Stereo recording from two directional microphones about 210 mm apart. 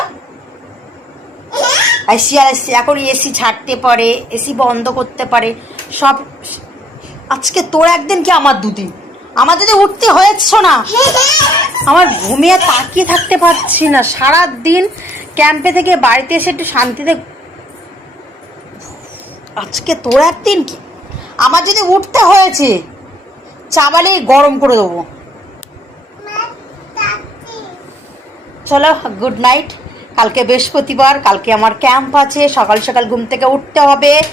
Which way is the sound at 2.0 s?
5° right (ahead or behind).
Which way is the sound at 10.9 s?
15° left (ahead or behind).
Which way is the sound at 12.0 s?
Centre (ahead or behind).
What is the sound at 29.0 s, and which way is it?
A woman's voice, 15° right (ahead or behind).